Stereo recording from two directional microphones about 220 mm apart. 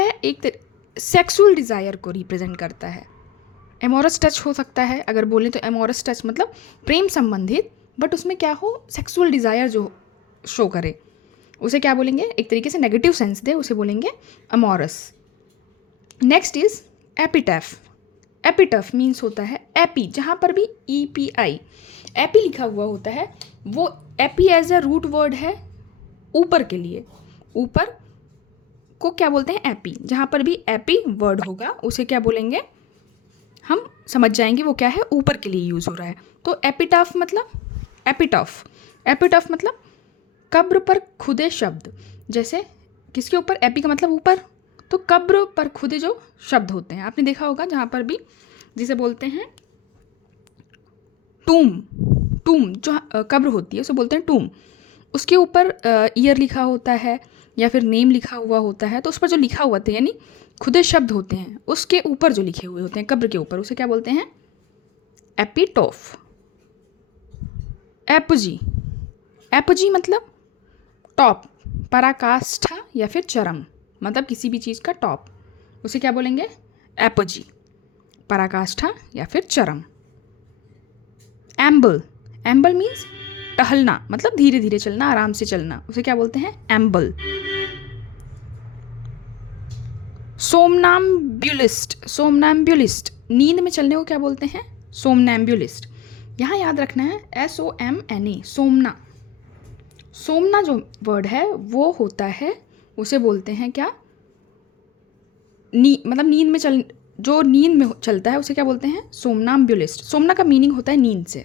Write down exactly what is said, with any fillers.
एक sexual desire को represent करता है। एमोरस टच हो सकता है, अगर बोलें तो एमोरस टच मतलब प्रेम संबंधित, बट उसमें क्या हो, सेक्सुअल डिज़ायर जो शो करे उसे क्या बोलेंगे, एक तरीके से नेगेटिव सेंस दे उसे बोलेंगे अमोरस। Next is एपिटैफ। एपिटैफ मीन्स होता है एपी, जहाँ पर भी ई पी आई एपी लिखा हुआ होता है वो AP as a root word है ऊपर के लिए, ऊपर को क्या बोलते हैं एपी, जहाँ पर भी एपी वर्ड होगा उसे क्या बोलेंगे, हम समझ जाएंगे वो क्या है, ऊपर के लिए यूज़ हो रहा है। तो एपिटाफ मतलब एपिटाफ, एपिटाफ मतलब कब्र पर खुदे शब्द, जैसे किसके ऊपर, एपी का मतलब ऊपर, तो कब्र पर खुदे जो शब्द होते हैं आपने देखा होगा, जहाँ पर भी जिसे बोलते हैं टूम, टूम जो कब्र होती है उसे बोलते हैं टूम, उसके ऊपर ईयर लिखा होता है या फिर नेम लिखा हुआ होता है, तो उस पर जो लिखा हुआ था यानी खुदे शब्द होते हैं उसके ऊपर जो लिखे हुए होते हैं कब्र के ऊपर, उसे क्या बोलते हैं एपिटोफ। एपोजी, एपोजी मतलब टॉप, पराकाष्ठा या फिर चरम, मतलब किसी भी चीज़ का टॉप, उसे क्या बोलेंगे एपोजी, पराकाष्ठा या फिर चरम। एम्बल, एम्बल मीन्स टहलना, मतलब धीरे धीरे चलना, आराम से चलना, उसे क्या बोलते हैं एम्बल। सोमनाम्बुलिस्ट, सोमनाम्बुलिस्ट नींद में चलने को क्या बोलते हैं सोमनाम्बुलिस्ट। यहाँ याद रखना है S O M N A, सोमना, सोमना जो वर्ड है वो होता है उसे बोलते हैं क्या, नी मतलब नींद में चल, जो नींद में चलता है उसे क्या बोलते हैं सोमनाम्बुलिस्ट। सोमना का मीनिंग होता है नींद से,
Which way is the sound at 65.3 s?
45° left (ahead or behind).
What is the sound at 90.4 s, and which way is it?
A woman's voice, 50° left (ahead or behind).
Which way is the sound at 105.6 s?
35° left (ahead or behind).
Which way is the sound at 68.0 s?
45° left (ahead or behind).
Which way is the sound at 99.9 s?
40° left (ahead or behind).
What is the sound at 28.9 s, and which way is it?
A woman's voice, 35° left (ahead or behind).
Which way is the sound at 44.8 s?
45° left (ahead or behind).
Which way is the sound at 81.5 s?
50° left (ahead or behind).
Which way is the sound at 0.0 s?
45° left (ahead or behind).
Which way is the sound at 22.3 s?
25° left (ahead or behind).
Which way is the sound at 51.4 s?
45° left (ahead or behind).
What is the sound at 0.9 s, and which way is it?
Speech, 40° left (ahead or behind).